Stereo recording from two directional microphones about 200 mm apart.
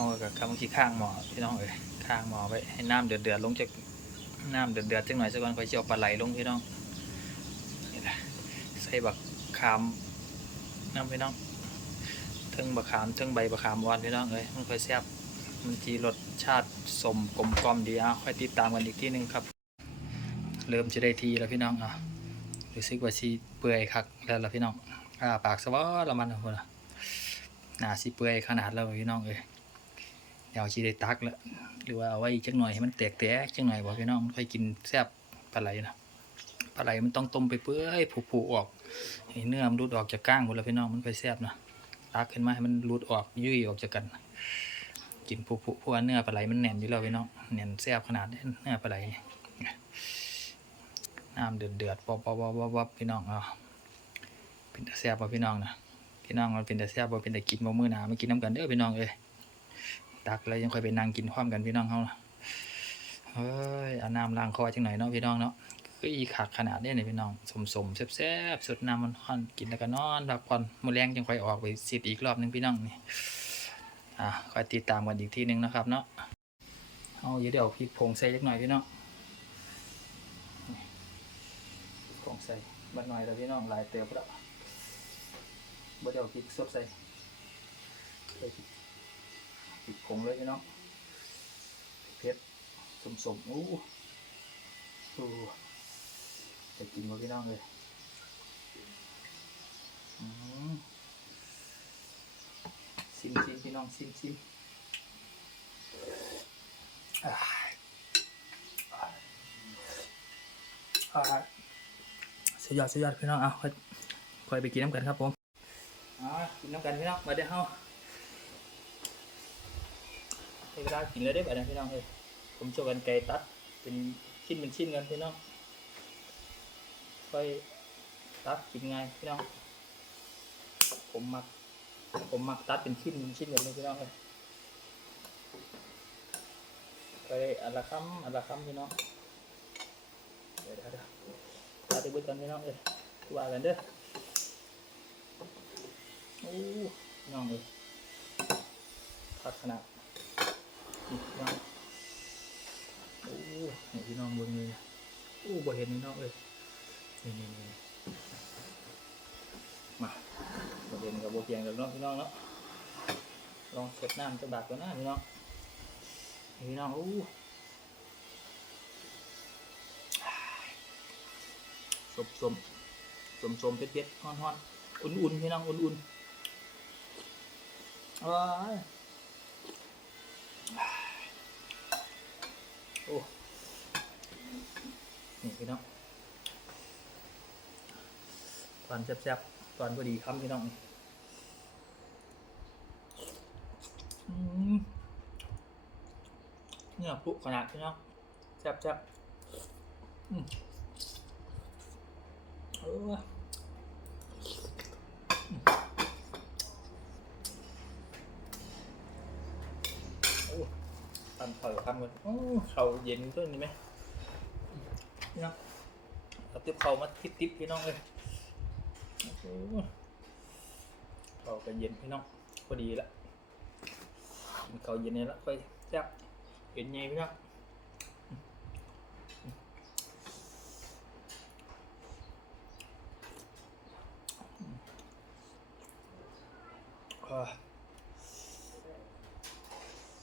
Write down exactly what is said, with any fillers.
เอากับคำขี้ข้างหมอพี่น้องเอ้ยข้างหมอไว้ให้น้ำเดือดเดือดลงจากน้ำเดือดเดือดจังหน่อยสักวันค่อยเจียวปลาไหลลงพี่น้องนี่แหละใส่บักขามน้ำพี่น้องทั้งบักขามทั้งใบบักขามอ่อนพี่น้องเอ้ยมันค่อยแซ่บมันจีรสชาติสมกลมกล่อมดีอ่ะค่อยติดตามกันอีกที่นึงครับเริ่มจะได้ทีแล้วพี่น้องอ่ะรู้สึกว่าสีเปื่อยคักแล้วล่ะพี่น้องอ่าปากสวอละมันคนละหนาสีเปื่อยขนาดแล้วพี่น้องเอ้ยเดี๋ยวชีได้ตักแล้วหรือว่าเอาไว้จักหน่อยให้มันแตกแตกจักหน่อยบอกพี่น้องค่อยกินแซ่บปลาไหลนะปลาไหลมันต้องต้มไปเปื่อยผุๆออกให้เนื้อมันรูดออกจากก้างหมดแล้วพี่น้องมันค่อยแซ่บนะตักขึ้นมาให้มันรูดออกยุ่ยออกจากกันกินผุๆเพราะว่าเนื้อปลาไหลมันแน่นอยู่แล้วพี่น้องแน่นแซ่บขนาดนี้เนื้อปลาไหลน้ำเดือดเดือดป๊อปป๊อปป๊อปป๊อปพี่น้องอ่ะเป็นแต่แซ่บป่ะพี่น้องนะพี่น้องมันเป็นแต่แซ่บป่ะเป็นแต่กินบ่มื้อหนามากินน้ำกันเด้อพี่น้องเอ้ยตักแล้วยังค่อยไปนั่งกินพร้อมกันพี่น้องเขาเฮ้ยเอาน้ำล้างคอจังหน่อยเนาะพี่น้องเนาะก็อีขาดขนาดนี้เลยพี่น้องสมๆแซ่บๆสดน้ำมันค่อนกินแล้วก็นอนพักผ่อนมื้อแรงจังค่อยออกไปสิอีกรอบนึงพี่น้องนี่อ่ะค่อยติดตามกันอีกทีนึงนะครับเนาะเอาเดี๋ยวพริกผงใส่จักหน่อยพี่น้องผงใส่บัดหน่อยแล้วพี่น้องหลายเติบแล้วบ่เดี๋ยวพริกสดใส่พริกผงเลยพี่น้องเผ็ดสมๆอู้อู้จะกินบ่พี่น้องเลยอืมซิมซิมพี่น้องซิมซิมอ่าอ่าสุดยอดสุดยอดพี่น้องเอาค่อยไปกินน้ำกันครับผมอ่ากินน้ำกันพี่น้องมาเดี๋ยวเฮาให้เวลากินเลยได้แบบนั้นพี่น้องเลยผมโชว์กันไก่ตัดเป็นชิ้นเป็นชิ้นกันพี่น้องค่อยตัดกินไงพี่น้องผมมักผมมักตัดเป็นชิ้นเป็นชิ้นกันเลยพี่น้องเลยไปอันละคำอันละคำพี่น้องเดี๋ยวเดี๋ยวตัดไปเบิ้ลกันพี่น้องเลยว่ากันเด้อโอ้น้องเลยตัดขนาดนี่น้องโอ้นี่พี่น้องบนนี้โอ้บ่เห็นพี่น้องเลยนี่นี่นี่มาบ่เห็นกับบ่เพียงกับน้องพี่น้องเนาะลองสดน้ำจะบาดกว่าน้าพี่น้องพี่น้องโอ้สมสมสมสมเผ็ดๆฮ้อนๆอุ่นๆพี่น้องอุ่นๆว้ายโอ้นี่พี่น้องตอนแซ่บๆตอนพอดีคำพี่น้องอืมเนี่ยปุ๊ขนาดพี่น้องแซ่บๆอืมเออโอ้ทำเผาทำกันโอ้เขาเย็นตัวนี้ไหมพี่น้องเอาเตี๊บเขามาทิดๆพี่น้องเลยโอ้เขาก็เย็นพี่น้องพอดีละกินเขาเย็นนี่ละค่อยแซ่บเห็นไงพี่น้อง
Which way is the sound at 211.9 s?
5° left (ahead or behind).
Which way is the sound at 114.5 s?
5° left (ahead or behind).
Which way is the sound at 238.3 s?
Centre (ahead or behind).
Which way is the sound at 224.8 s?
5° left (ahead or behind).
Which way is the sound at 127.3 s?
Centre (ahead or behind).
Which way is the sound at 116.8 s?
10° right (ahead or behind).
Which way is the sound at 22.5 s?
10° left (ahead or behind).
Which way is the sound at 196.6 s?
Centre (ahead or behind).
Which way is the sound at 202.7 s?
Centre (ahead or behind).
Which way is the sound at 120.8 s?
Centre (ahead or behind).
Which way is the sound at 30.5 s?
5° left (ahead or behind).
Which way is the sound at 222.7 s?
5° left (ahead or behind).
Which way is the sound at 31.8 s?
20° left (ahead or behind).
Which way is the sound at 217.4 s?
5° left (ahead or behind).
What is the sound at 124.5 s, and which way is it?
Speech, 5° left (ahead or behind).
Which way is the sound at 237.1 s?
Centre (ahead or behind).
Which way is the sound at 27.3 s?
10° left (ahead or behind).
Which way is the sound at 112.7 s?
15° left (ahead or behind).